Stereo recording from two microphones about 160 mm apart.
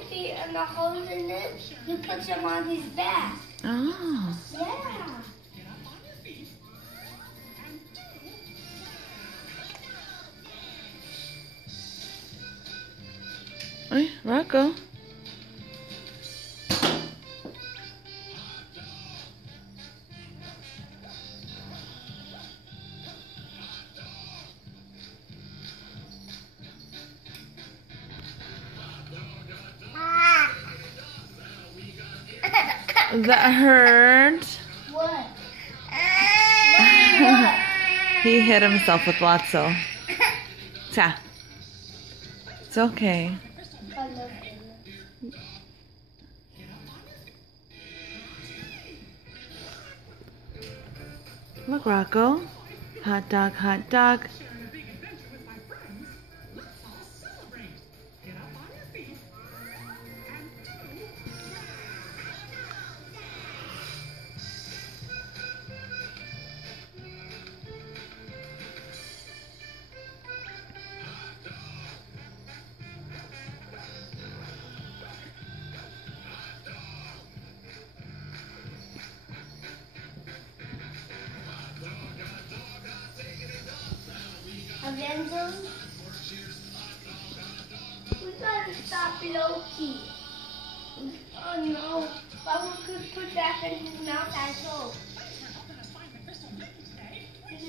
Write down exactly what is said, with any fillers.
feet and the hose in it, he puts them on his back. Oh. Yeah. Hey, Rocco. That hurt. What? What? He hit himself with Lotso. Ta. It's okay. I love it. Look, Rocco. Hot dog, hot dog. Avengers, we gotta stop Loki. Oh no, but we could put that in his mouth as well.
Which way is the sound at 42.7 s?
20° right (ahead or behind).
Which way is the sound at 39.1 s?
20° right (ahead or behind).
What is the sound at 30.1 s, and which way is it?
Babbling, 20° left (ahead or behind).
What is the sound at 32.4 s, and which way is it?
Laughter, 20° left (ahead or behind).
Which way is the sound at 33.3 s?
25° right (ahead or behind).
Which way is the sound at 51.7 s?
40° right (ahead or behind).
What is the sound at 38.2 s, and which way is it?
Speech, 15° right (ahead or behind).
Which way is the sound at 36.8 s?
15° right (ahead or behind).